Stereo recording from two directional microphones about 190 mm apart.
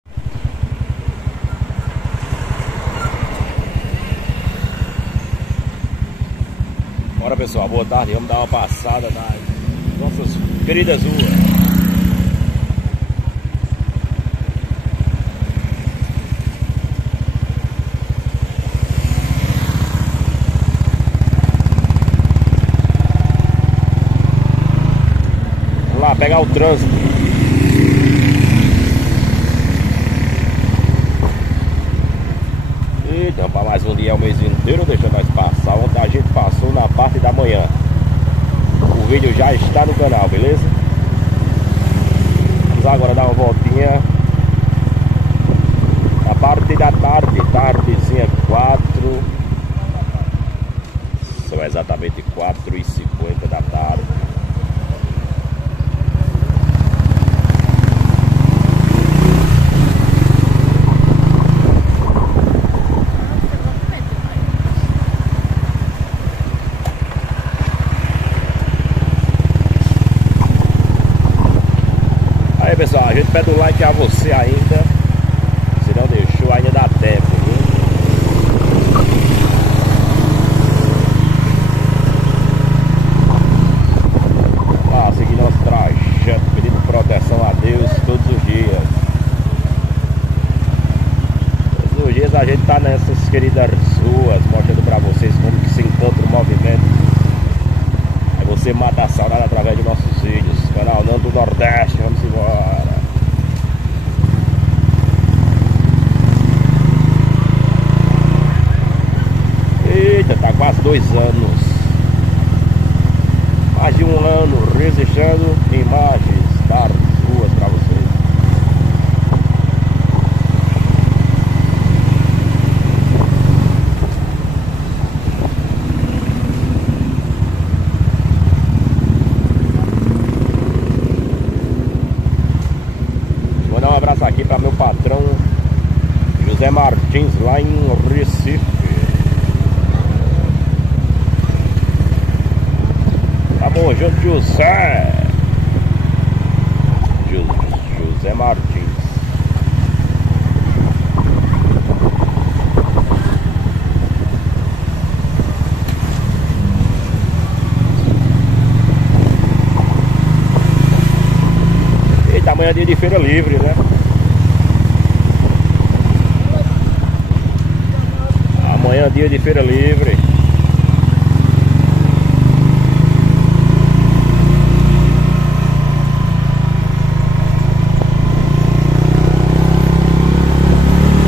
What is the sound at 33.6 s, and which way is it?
Speech, 55° left (ahead or behind).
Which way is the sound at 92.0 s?
60° left (ahead or behind).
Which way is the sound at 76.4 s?
60° left (ahead or behind).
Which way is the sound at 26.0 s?
60° left (ahead or behind).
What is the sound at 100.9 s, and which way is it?
Speech, 60° left (ahead or behind).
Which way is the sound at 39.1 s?
70° left (ahead or behind).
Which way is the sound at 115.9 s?
45° left (ahead or behind).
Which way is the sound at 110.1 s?
50° left (ahead or behind).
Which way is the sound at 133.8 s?
60° left (ahead or behind).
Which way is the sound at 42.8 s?
50° left (ahead or behind).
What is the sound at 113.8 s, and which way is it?
Vehicle, 50° left (ahead or behind).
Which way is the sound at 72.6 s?
60° left (ahead or behind).